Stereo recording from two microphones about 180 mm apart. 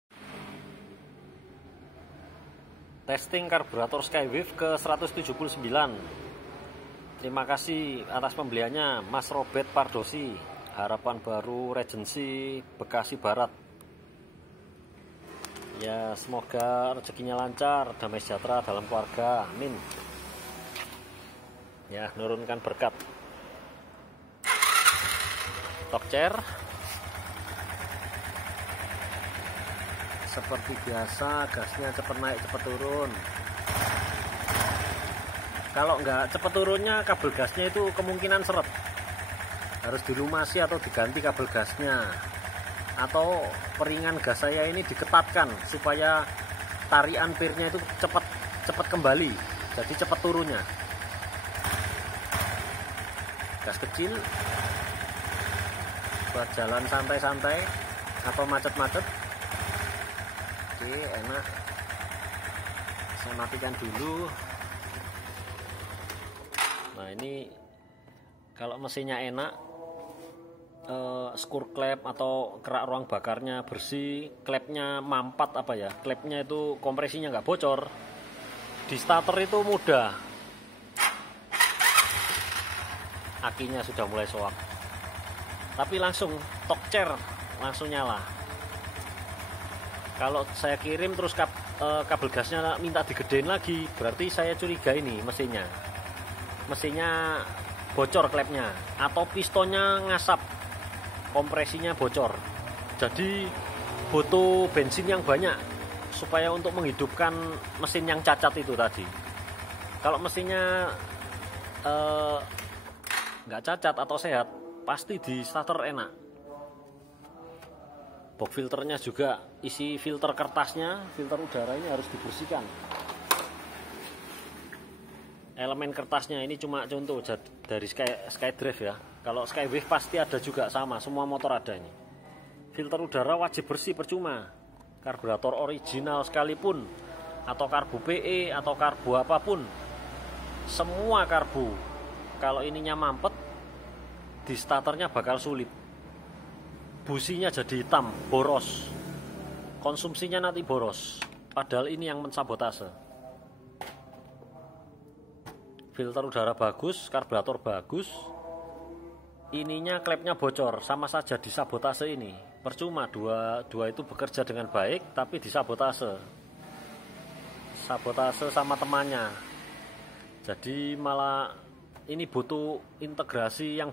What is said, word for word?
Testing karburator Skywave ke seratus tujuh puluh sembilan. Terima kasih atas pembeliannya Mas Robert Pardosi, Harapan Baru Regency, Bekasi Barat. Ya, semoga rezekinya lancar, damai sejahtera dalam keluarga, amin. Ya, nurunkan berkat. Top chair seperti biasa, gasnya cepat naik cepat turun. Kalau nggak cepat turunnya, kabel gasnya itu kemungkinan seret, harus dilumasi atau diganti kabel gasnya, atau peringan gas saya ini diketatkan supaya tari ampirnya itu cepat cepat kembali, jadi cepat turunnya. Gas kecil buat jalan santai-santai atau macet-macet. Oke, enak. Saya matikan dulu. Nah, ini kalau mesinnya enak, eh, skur klep atau kerak ruang bakarnya bersih, klepnya mampat apa ya, klepnya itu kompresinya nggak bocor, di starter itu mudah. Akinya sudah mulai soak, tapi langsung torque chair langsung nyala. Kalau saya kirim terus kab, eh, kabel gasnya minta digedein lagi, berarti saya curiga ini mesinnya mesinnya bocor klepnya, atau pistonnya ngasap, kompresinya bocor, jadi butuh bensin yang banyak supaya untuk menghidupkan mesin yang cacat itu tadi. Kalau mesinnya eh, nggak cacat atau sehat, pasti di starter enak. Box filternya juga, isi filter kertasnya, filter udara ini harus dibersihkan. Elemen kertasnya ini cuma contoh dari Sky, Skydrive ya. Kalau Skywave pasti ada juga, sama, semua motor ada ini. Filter udara wajib bersih, percuma karburator original sekalipun, atau karbu P E atau karbu apapun, semua karbu kalau ininya mampet, di starternya bakal sulit. Businya jadi hitam, boros, konsumsinya nanti boros, padahal ini yang mensabotase. Filter udara bagus, karburator bagus, ininya klepnya bocor, sama saja disabotase ini. Percuma, dua, dua itu bekerja dengan baik tapi disabotase, sabotase sama temannya. Jadi malah ini butuh integrasi yang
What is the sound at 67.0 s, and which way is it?
Dishes, 5° left (ahead or behind).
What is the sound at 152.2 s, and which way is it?
A man's voice, centre (ahead or behind).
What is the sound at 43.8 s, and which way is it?
Speech, 15° left (ahead or behind).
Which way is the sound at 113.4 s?
5° left (ahead or behind).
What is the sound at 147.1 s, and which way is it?
A man's voice, 5° left (ahead or behind).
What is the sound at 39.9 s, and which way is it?
Speech, 15° left (ahead or behind).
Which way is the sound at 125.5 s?
5° left (ahead or behind).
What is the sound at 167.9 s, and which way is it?
Speech, 10° left (ahead or behind).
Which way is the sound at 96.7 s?
5° left (ahead or behind).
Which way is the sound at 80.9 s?
45° right (ahead or behind).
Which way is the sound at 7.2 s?
15° left (ahead or behind).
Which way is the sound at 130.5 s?
5° left (ahead or behind).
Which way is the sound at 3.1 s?
15° left (ahead or behind).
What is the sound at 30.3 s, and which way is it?
Speech, 20° left (ahead or behind).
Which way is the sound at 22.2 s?
5° left (ahead or behind).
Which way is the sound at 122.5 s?
25° right (ahead or behind).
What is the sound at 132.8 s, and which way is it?
A man's voice, 10° left (ahead or behind).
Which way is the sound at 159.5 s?
10° left (ahead or behind).